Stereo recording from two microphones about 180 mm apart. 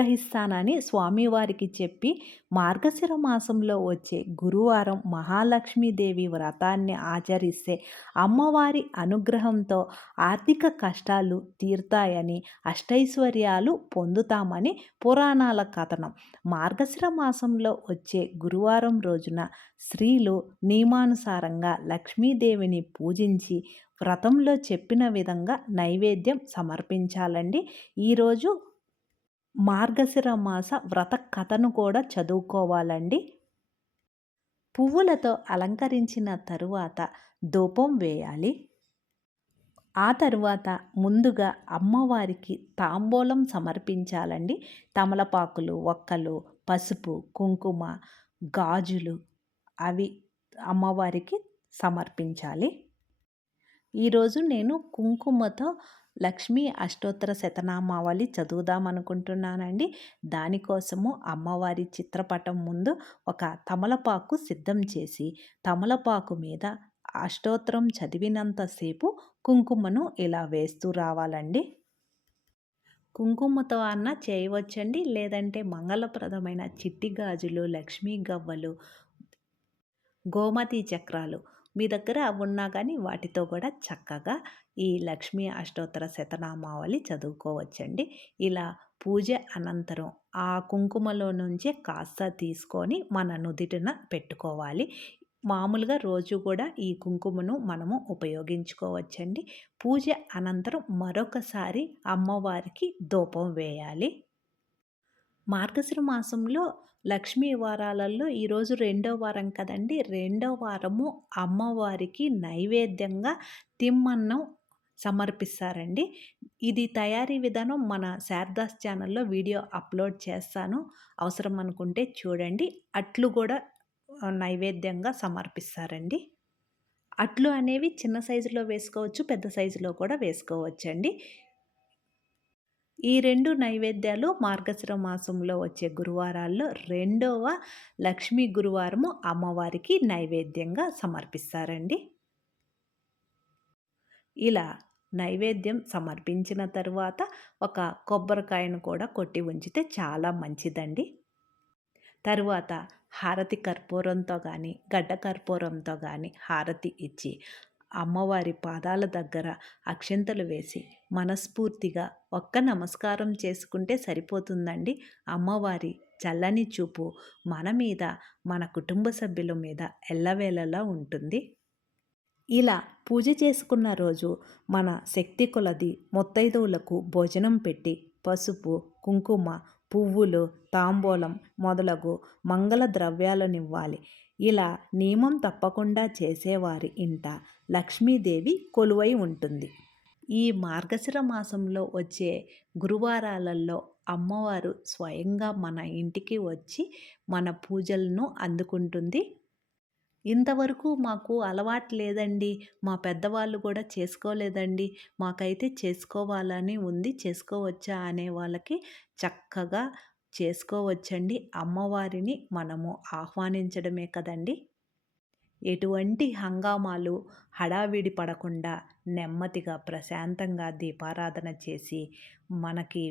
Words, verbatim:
నిర్వహిస్తానని స్వామివారికి చెప్పి మార్గశిర మాసంలో వచ్చే గురువారం మహాలక్ష్మీదేవి వ్రతాన్ని ఆచరిస్తే అమ్మవారి అనుగ్రహంతో ఆర్థిక కష్టాలు తీరుతాయని, అష్టైశ్వర్యాలు పొందుతామని పురాణాల కథనం. మార్గశిర మాసంలో వచ్చే గురువారం రోజున స్త్రీలు నియమానుసారంగా లక్ష్మీదేవిని పూజించి వ్రతంలో చెప్పిన విధంగా నైవేద్యం సమర్పించాలండి. ఈరోజు మార్గశిర మాస వ్రత కథను కూడా చదువుకోవాలండి. పువ్వులతో అలంకరించిన తరువాత ధూపం వేయాలి. ఆ తరువాత ముందుగా అమ్మవారికి తాంబూలం సమర్పించాలండి. తమలపాకులు, ఒక్కలు, పసుపు, కుంకుమ, గాజులు అవి అమ్మవారికి సమర్పించాలి. ఈరోజు నేను కుంకుమతో లక్ష్మీ అష్టోత్తర శతనామావళి చదువుదామనుకుంటున్నానండి. దానికోసము అమ్మవారి చిత్రపటం ముందు ఒక తమలపాకు సిద్ధం చేసి తమలపాకు మీద అష్టోత్తరం చదివినంతసేపు కుంకుమను ఇలా వేస్తూ రావాలండి. కుంకుమతో అన్న చేయవచ్చండి, లేదంటే మంగళప్రదమైన చిట్టి గాజులు, లక్ష్మీ గవ్వలు, గోమతి చక్రాలు మీ దగ్గర ఉన్నా కానీ వాటితో కూడా చక్కగా ఈ లక్ష్మీ అష్టోత్తర శతనామావళి చదువుకోవచ్చండి. ఇలా పూజ అనంతరం ఆ కుంకుమలో నుంచే కాస్త తీసుకొని మన నుదిటిన పెట్టుకోవాలి. మామూలుగా రోజు కూడా ఈ కుంకుమను మనము ఉపయోగించుకోవచ్చండి. పూజ అనంతరం మరొకసారి అమ్మవారికి ధూపం వేయాలి. మార్గశిర మాసంలో లక్ష్మీ వారాలలో ఈరోజు రెండో వారం కదండి. రెండో వారము అమ్మవారికి నైవేద్యంగా తిమ్మన్నం సమర్పిస్తారండి. ఇది తయారీ విధానం మన శారదాస్ ఛానల్లో వీడియో అప్లోడ్ చేస్తాను, అవసరం అనుకుంటే చూడండి. అట్లు కూడా నైవేద్యంగా సమర్పిస్తారండి. అట్లు అనేవి చిన్న సైజులో వేసుకోవచ్చు, పెద్ద సైజులో కూడా వేసుకోవచ్చండి. ఈ రెండు నైవేద్యాలు మార్గశిర మాసంలో వచ్చే గురువారాల్లో రెండవ లక్ష్మీ గురువారము అమ్మవారికి నైవేద్యంగా సమర్పిస్తారండి. ఇలా నైవేద్యం సమర్పించిన తర్వాత ఒక కొబ్బరికాయను కూడా కొట్టి ఉంచితే చాలా మంచిదండి. తరువాత హారతి కర్పూరంతో కానీ గడ్డ కర్పూరంతో కానీ హారతి ఇచ్చి అమ్మవారి పాదాల దగ్గర అక్షంతలు వేసి మనస్ఫూర్తిగా ఒక్క నమస్కారం చేసుకుంటే సరిపోతుందండి. అమ్మవారి చల్లని చూపు మన మీద, మన కుటుంబ సభ్యుల మీద ఎల్లవేళలా ఉంటుంది. ఇలా పూజ చేసుకున్న రోజు మన శక్తి కొలది ముత్తైదువులకు భోజనం పెట్టి పసుపు, కుంకుమ, పువ్వులు, తాంబూలం మొదలగు మంగళ ద్రవ్యాలనివ్వాలి. ఇలా నియమం తప్పకుండా చేసేవారి ఇంట లక్ష్మీదేవి కొలువై ఉంటుంది. ఈ మార్గశిర మాసంలో వచ్చే గురువారాలలో అమ్మవారు స్వయంగా మన ఇంటికి వచ్చి మన పూజలను అందుకుంటుంది. ఇంతవరకు మాకు అలవాటు లేదండి, మా పెద్దవాళ్ళు కూడా చేసుకోలేదండి, మాకైతే చేసుకోవాలని ఉంది, చేసుకోవచ్చా అనే వాళ్ళకి చక్కగా చేసుకోవచ్చండి. అమ్మవారిని మనము ఆహ్వానించడమే కదండి. ఎటువంటి హంగామాలు హడావిడి పడకుండా నెమ్మదిగా ప్రశాంతంగా దీపారాధన చేసి మనకి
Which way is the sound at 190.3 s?
5° left (ahead or behind).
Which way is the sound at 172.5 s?
20° left (ahead or behind).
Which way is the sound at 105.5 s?
10° left (ahead or behind).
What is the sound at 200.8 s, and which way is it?
A woman's voice, centre (ahead or behind).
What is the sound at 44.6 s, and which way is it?
A woman's voice, 5° left (ahead or behind).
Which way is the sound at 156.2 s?
Centre (ahead or behind).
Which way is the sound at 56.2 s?
5° right (ahead or behind).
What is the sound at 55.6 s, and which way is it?
Speech, 25° right (ahead or behind).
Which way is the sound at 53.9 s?
5° left (ahead or behind).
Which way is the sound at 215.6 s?
10° left (ahead or behind).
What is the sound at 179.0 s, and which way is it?
Speech, 20° left (ahead or behind).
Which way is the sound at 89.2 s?
5° left (ahead or behind).